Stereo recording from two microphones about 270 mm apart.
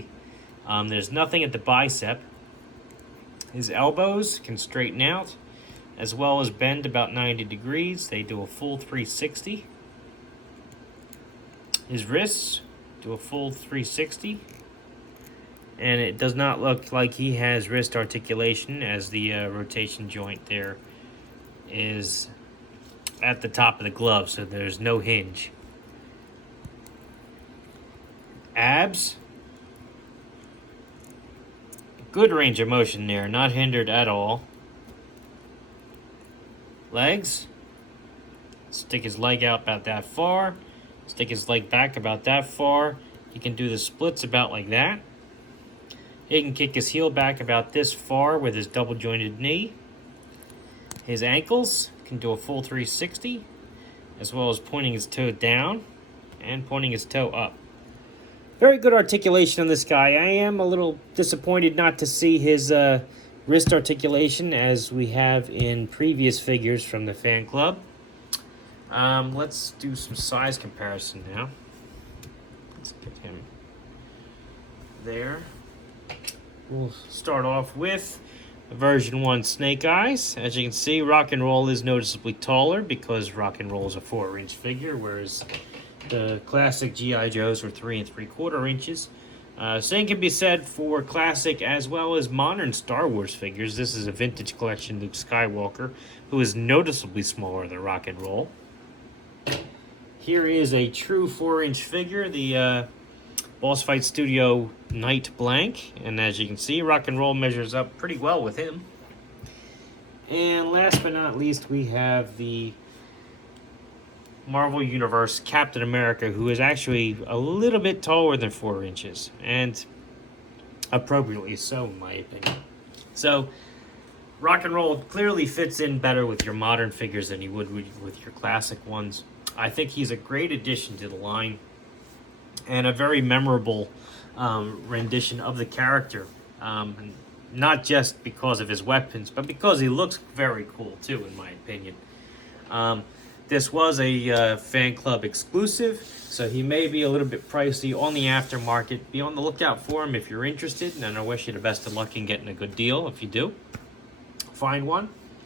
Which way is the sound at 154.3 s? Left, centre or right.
Centre.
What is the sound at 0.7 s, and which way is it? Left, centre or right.
Speech, centre.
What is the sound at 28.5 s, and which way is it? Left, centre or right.
Speech, centre.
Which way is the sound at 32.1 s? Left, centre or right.
Centre.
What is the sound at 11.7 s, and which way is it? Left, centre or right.
Speech, centre.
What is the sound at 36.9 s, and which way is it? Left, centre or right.
Speech, centre.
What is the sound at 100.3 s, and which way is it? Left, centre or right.
Speech, right.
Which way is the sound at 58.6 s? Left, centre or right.
Centre.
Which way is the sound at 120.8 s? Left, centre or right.
Centre.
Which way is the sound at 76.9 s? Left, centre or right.
Centre.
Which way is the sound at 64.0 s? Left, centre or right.
Centre.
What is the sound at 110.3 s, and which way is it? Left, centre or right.
Speech, right.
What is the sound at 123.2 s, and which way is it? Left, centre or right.
Speech, centre.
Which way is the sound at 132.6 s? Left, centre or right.
Centre.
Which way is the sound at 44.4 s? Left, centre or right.
Centre.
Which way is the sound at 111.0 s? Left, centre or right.
Right.